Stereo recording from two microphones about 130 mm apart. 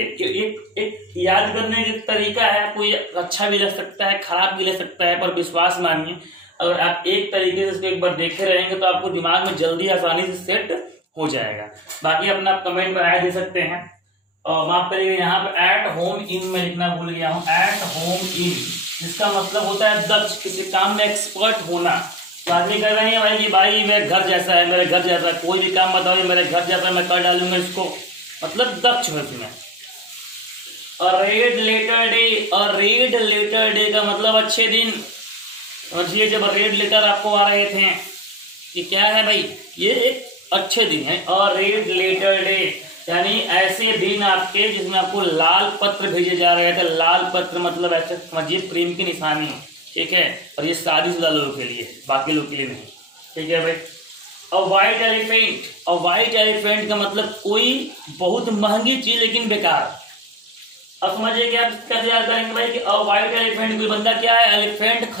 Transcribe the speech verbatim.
एक, एक, एक याद करने का तरीका है, कोई अच्छा भी लग सकता है, खराब भी लग सकता है, पर विश्वास मानिए अगर आप एक तरीके से इसको एक बार देखे रहेंगे तो आपको दिमाग में जल्दी आसानी से सेट हो जाएगा। बाकी अपना कमेंट में राय दे सकते हैं। और माफ करिएगा यहाँ पे एट होम इन में लिखना भूल गया हूँ, एट होम इन जिसका मतलब होता है दक्ष, किसी काम में एक्सपर्ट होना। तो आदमी कह रहे हैं भाई कि भाई मेरे घर जैसा है, मेरे घर जैसा है, कोई भी काम बताओ मेरे घर जैसा है, मैं कर डालूंगा इसको, मतलब दक्ष है इसमें। और रेड लेटर डे, और रेड लेटर डे का मतलब अच्छे दिन। समझिए जब रेड लेटर आपको आ रहे थे कि क्या है भाई, ये एक अच्छे दिन है। और रेड लेटर डे यानी ऐसे दिन आपके जिसमें आपको लाल पत्र भेजे जा रहे थे। लाल पत्र मतलब ऐसे समझिए प्रेम की निशानी, ठीक है, और ये शादीशुदा लोगों के लिए, बाकी लोगों के लिए नहीं, ठीक है भाई। और वाइट एलिफेंट, और वाइट एलिफेंट का मतलब कोई बहुत महंगी चीज लेकिन बेकार। अब समझिए कि आप कैसे याद करेंगे भाई कि वाइट एलिफेंट कोई बंदा क्या है, एलिफेंट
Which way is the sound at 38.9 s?
40° right (ahead or behind).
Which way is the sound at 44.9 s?
40° right (ahead or behind).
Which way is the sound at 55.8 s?
40° right (ahead or behind).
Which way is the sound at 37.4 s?
40° right (ahead or behind).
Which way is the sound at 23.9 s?
40° right (ahead or behind).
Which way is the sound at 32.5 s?
40° right (ahead or behind).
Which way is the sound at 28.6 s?
40° right (ahead or behind).